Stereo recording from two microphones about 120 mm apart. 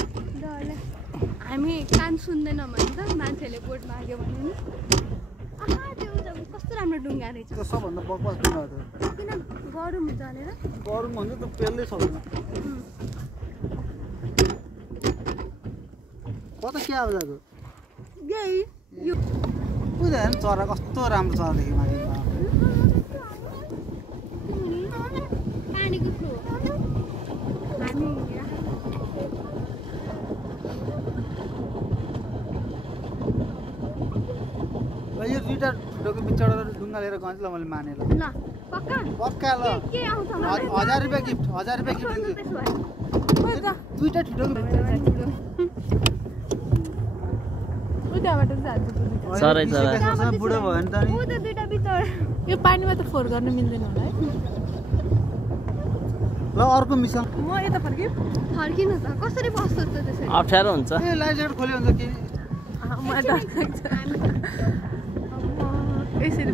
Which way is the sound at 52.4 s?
40° left (ahead or behind).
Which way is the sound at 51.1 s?
5° right (ahead or behind).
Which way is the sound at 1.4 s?
10° right (ahead or behind).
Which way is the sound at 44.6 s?
15° left (ahead or behind).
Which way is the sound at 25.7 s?
75° left (ahead or behind).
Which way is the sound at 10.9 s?
20° left (ahead or behind).